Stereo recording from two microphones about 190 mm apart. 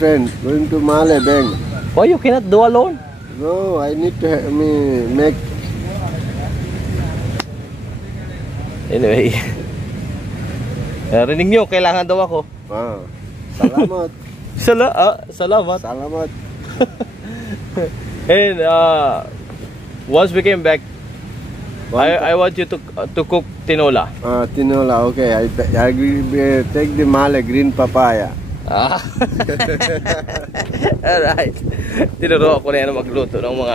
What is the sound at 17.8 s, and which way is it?
Speech, 15° left (ahead or behind).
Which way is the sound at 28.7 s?
25° left (ahead or behind).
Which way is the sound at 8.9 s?
5° left (ahead or behind).